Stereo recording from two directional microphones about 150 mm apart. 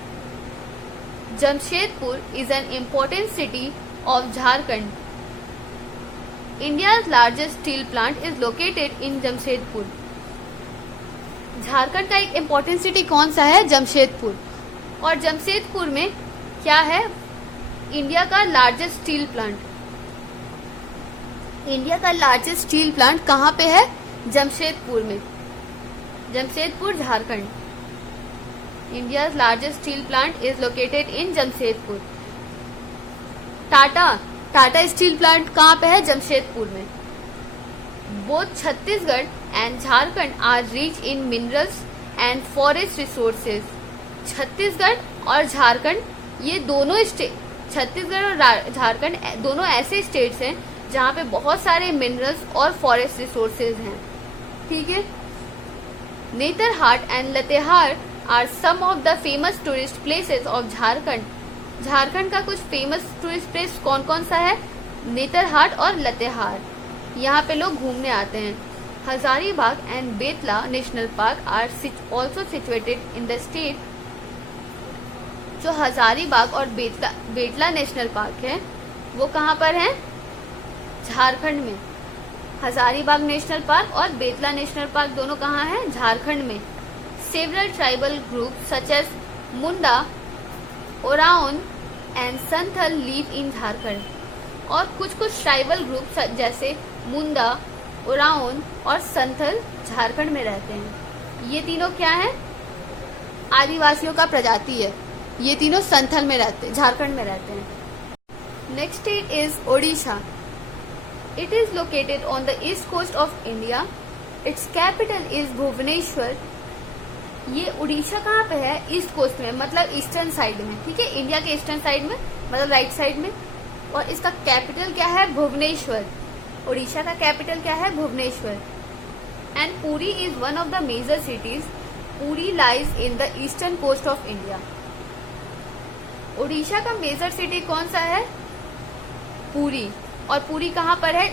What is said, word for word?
Jamshedpur is an important city of Jharkhand. India's largest steel plant is located in Jamshedpur. Jharkhand का एक important city कौन सा है? जमशेदपुर। और जमशेदपुर में क्या है? इंडिया का लार्जेस्ट स्टील प्लांट। इंडिया का लार्जेस्ट स्टील प्लांट कहाँ पे है? जमशेदपुर में। Jamshedpur, Jharkhand. India's largest steel plant is located in Jamshedpur. Tata Tata steel plant कहाँ पे है? जमशेदपुर में। Both Chhattisgarh and Jharkhand are rich in minerals and forest resources. Chhattisgarh और झारखंड ये दोनों स्टेट छत्तीसगढ़ और झारखंड दोनों ऐसे स्टेट्स हैं जहाँ पे बहुत सारे मिनरल्स और फॉरेस्ट रिसोर्सेज हैं। ठीक है। Netarhat and लतेहार are some of the famous tourist places of Jharkhand. Jharkhand का कुछ फेमस टूरिस्ट प्लेस कौन कौन सा है? नेतरहाट और लतेहार। यहाँ पे लोग घूमने आते हैं। Hazaribagh and Betla national park are also situated in the state. जो हजारीबाग और बेतला बेतला नेशनल पार्क है वो कहाँ पर है? झारखंड में। हजारीबाग नेशनल पार्क और बेतला नेशनल पार्क दोनों कहाँ हैं? झारखंड में। Several tribal groups such as Munda, Oraon and Santhal live in Jharkhand. और कुछ कुछ ट्राइबल ग्रुप जैसे मुंडा, ओराओन और संथल झारखंड में रहते हैं। ये तीनों क्या है? आदिवासियों का प्रजाति है। ये तीनों संथल में रहते हैं, झारखंड में रहते हैं। Next state is Odisha. It is located on the east coast of India. It's capital is Bhubaneswar. ये उड़ीसा कहाँ पे है? ईस्ट कोस्ट में, मतलब ईस्टर्न साइड में। ठीक है, इंडिया के ईस्टर्न साइड में, मतलब राइट साइड में। और इसका कैपिटल क्या है? भुवनेश्वर। उड़ीसा का कैपिटल क्या है? Bhubaneswar. And Puri is one of the major cities. Puri lies in the eastern coast of India. Orissa का मेजर सिटी कौन सा है? पुरी। और पुरी कहाँ पर है?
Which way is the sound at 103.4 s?
15° left (ahead or behind).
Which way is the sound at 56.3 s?
Centre (ahead or behind).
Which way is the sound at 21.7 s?
10° left (ahead or behind).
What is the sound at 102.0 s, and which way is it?
A woman's voice, 10° left (ahead or behind).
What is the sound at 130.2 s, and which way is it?
A woman's voice, 10° left (ahead or behind).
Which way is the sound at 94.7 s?
Centre (ahead or behind).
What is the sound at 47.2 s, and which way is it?
A woman's voice, centre (ahead or behind).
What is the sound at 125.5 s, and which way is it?
A woman's voice, 5° left (ahead or behind).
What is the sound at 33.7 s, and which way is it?
A woman's voice, 10° left (ahead or behind).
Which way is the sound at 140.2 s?
5° left (ahead or behind).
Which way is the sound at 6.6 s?
Centre (ahead or behind).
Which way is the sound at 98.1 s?
10° left (ahead or behind).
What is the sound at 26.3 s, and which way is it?
A woman's voice, 10° left (ahead or behind).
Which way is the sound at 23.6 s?
20° left (ahead or behind).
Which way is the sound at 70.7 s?
5° left (ahead or behind).